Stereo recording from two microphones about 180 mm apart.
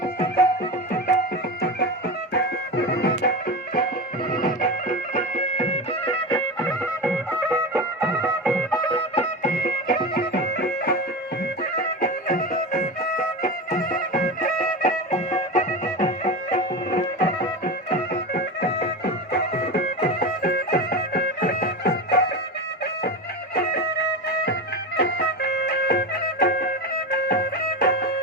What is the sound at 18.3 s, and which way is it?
Music, 65° left (ahead or behind).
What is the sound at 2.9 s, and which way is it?
Music, 60° left (ahead or behind).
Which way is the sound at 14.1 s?
45° left (ahead or behind).